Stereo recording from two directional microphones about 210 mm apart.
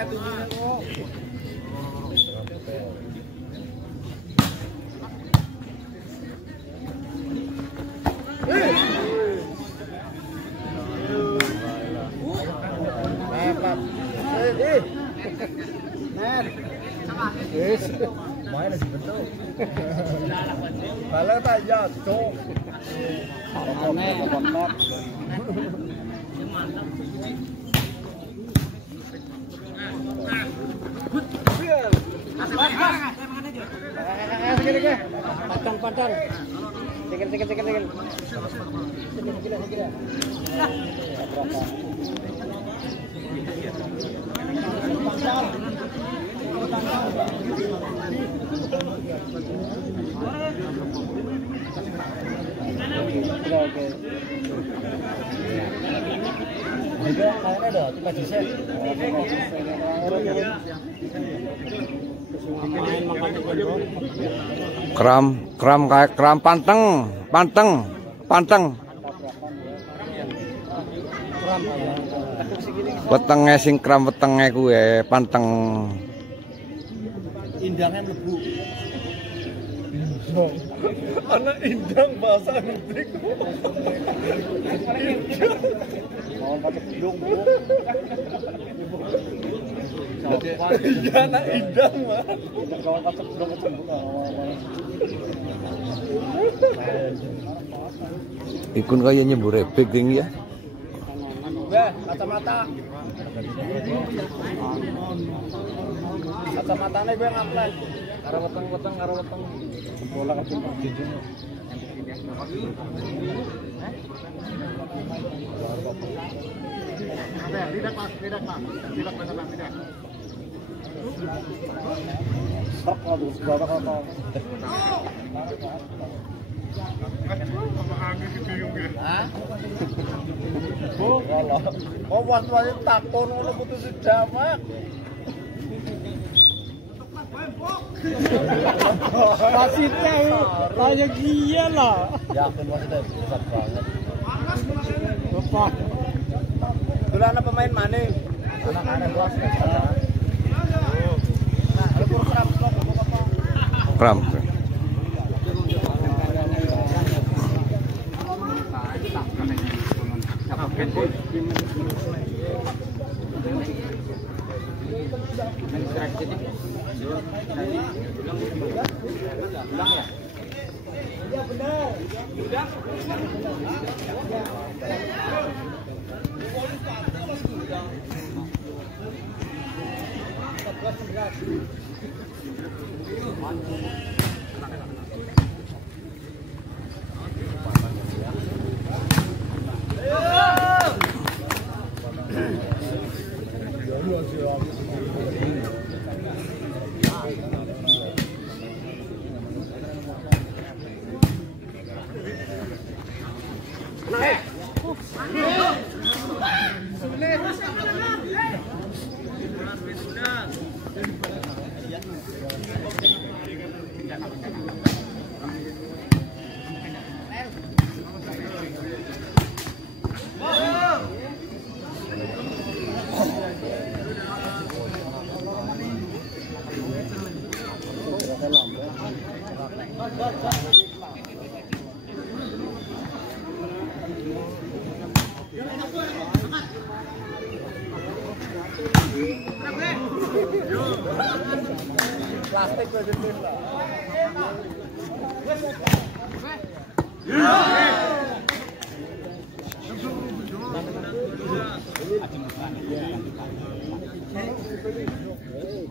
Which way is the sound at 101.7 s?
50° right (ahead or behind).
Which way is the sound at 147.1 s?
55° right (ahead or behind).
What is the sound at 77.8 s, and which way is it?
Speech, 45° right (ahead or behind).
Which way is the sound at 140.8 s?
30° right (ahead or behind).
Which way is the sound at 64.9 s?
5° right (ahead or behind).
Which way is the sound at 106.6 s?
50° right (ahead or behind).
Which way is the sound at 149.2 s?
55° right (ahead or behind).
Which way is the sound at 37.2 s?
45° right (ahead or behind).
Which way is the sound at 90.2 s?
45° right (ahead or behind).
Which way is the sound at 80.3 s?
50° right (ahead or behind).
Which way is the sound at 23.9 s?
25° left (ahead or behind).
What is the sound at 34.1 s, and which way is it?
Speech, 50° right (ahead or behind).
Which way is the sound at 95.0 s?
50° right (ahead or behind).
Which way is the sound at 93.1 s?
40° right (ahead or behind).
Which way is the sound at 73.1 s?
Centre (ahead or behind).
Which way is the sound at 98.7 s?
20° right (ahead or behind).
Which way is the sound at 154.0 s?
5° right (ahead or behind).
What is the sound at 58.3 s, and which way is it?
Speech, 40° right (ahead or behind).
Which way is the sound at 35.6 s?
35° right (ahead or behind).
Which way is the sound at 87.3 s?
45° right (ahead or behind).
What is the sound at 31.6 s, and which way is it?
Speech, 50° right (ahead or behind).